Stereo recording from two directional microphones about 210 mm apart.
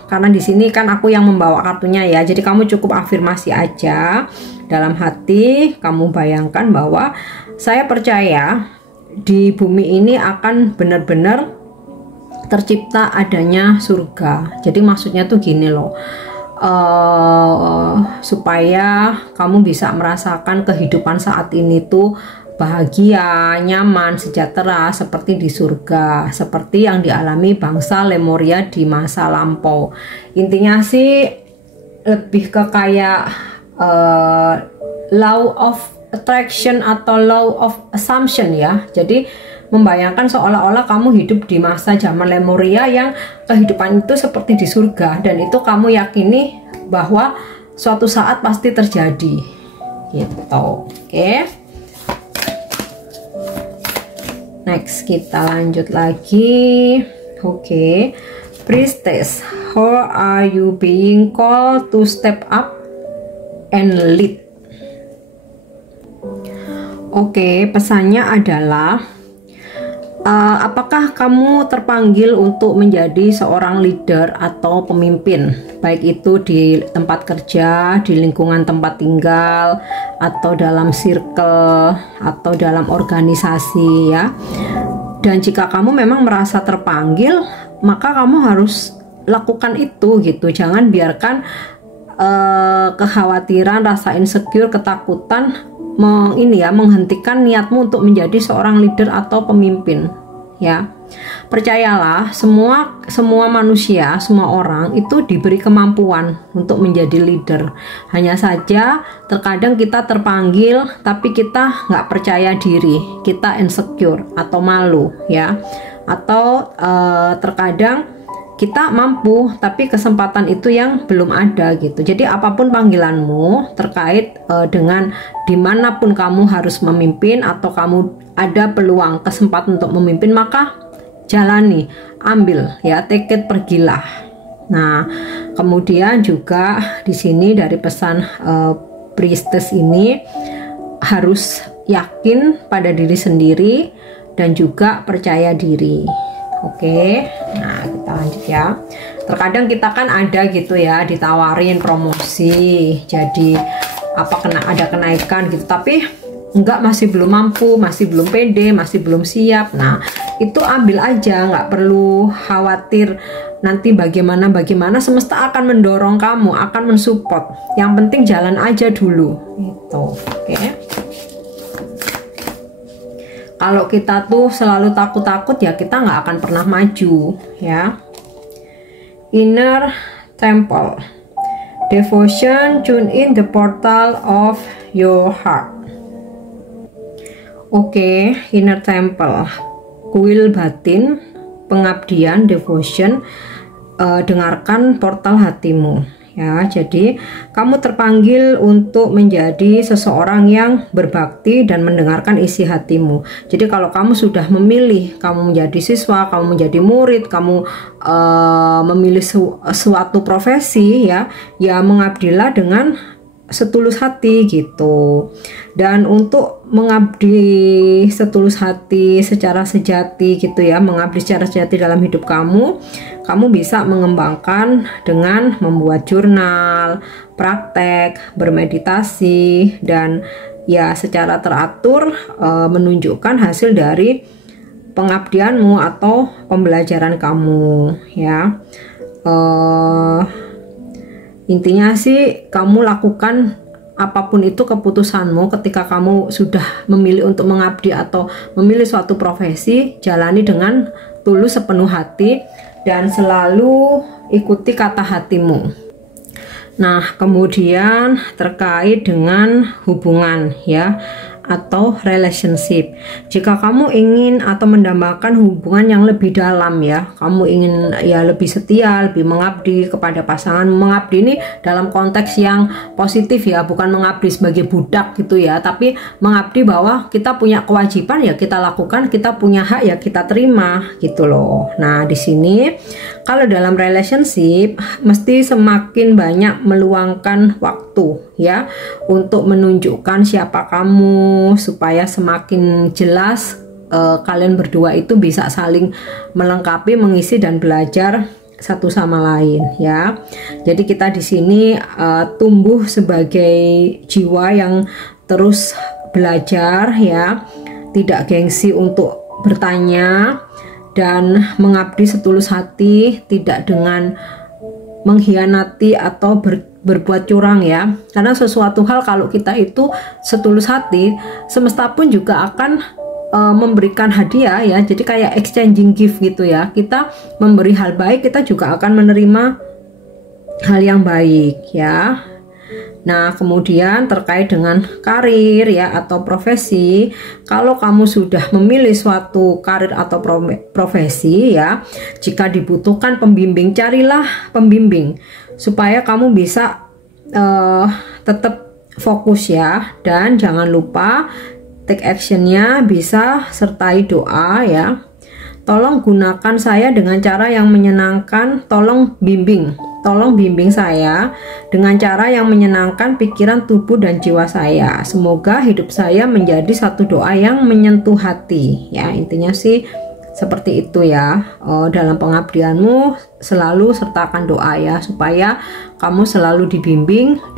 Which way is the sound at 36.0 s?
55° right (ahead or behind).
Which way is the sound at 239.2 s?
50° right (ahead or behind).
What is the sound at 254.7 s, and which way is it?
Speech, 55° right (ahead or behind).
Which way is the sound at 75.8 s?
55° right (ahead or behind).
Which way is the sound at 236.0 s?
50° right (ahead or behind).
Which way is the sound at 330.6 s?
50° right (ahead or behind).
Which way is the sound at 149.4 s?
55° right (ahead or behind).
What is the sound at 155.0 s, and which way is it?
Speech, 60° right (ahead or behind).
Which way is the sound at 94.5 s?
55° right (ahead or behind).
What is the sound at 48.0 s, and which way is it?
Speech, 55° right (ahead or behind).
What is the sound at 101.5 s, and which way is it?
Speech, 55° right (ahead or behind).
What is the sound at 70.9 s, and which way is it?
Speech, 55° right (ahead or behind).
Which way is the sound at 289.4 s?
55° right (ahead or behind).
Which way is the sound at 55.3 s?
60° right (ahead or behind).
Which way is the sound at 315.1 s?
50° right (ahead or behind).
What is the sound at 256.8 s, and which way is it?
Speech, 55° right (ahead or behind).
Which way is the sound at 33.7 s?
55° right (ahead or behind).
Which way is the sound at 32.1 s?
55° right (ahead or behind).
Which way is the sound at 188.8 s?
50° right (ahead or behind).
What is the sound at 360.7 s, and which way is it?
Speech, 50° right (ahead or behind).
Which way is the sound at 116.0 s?
55° right (ahead or behind).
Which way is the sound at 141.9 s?
55° right (ahead or behind).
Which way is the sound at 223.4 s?
50° right (ahead or behind).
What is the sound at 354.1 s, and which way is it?
Speech, 55° right (ahead or behind).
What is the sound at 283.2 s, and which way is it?
Speech, 55° right (ahead or behind).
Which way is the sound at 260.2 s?
50° right (ahead or behind).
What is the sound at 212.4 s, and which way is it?
Speech, 55° right (ahead or behind).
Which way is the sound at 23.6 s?
55° right (ahead or behind).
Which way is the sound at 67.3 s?
55° right (ahead or behind).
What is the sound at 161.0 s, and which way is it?
Speech, 60° right (ahead or behind).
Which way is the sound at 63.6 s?
55° right (ahead or behind).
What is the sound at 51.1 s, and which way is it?
Speech, 55° right (ahead or behind).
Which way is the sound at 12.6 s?
55° right (ahead or behind).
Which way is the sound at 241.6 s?
55° right (ahead or behind).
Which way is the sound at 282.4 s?
50° right (ahead or behind).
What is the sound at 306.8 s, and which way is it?
Speech, 55° right (ahead or behind).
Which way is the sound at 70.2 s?
55° right (ahead or behind).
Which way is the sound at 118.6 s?
55° right (ahead or behind).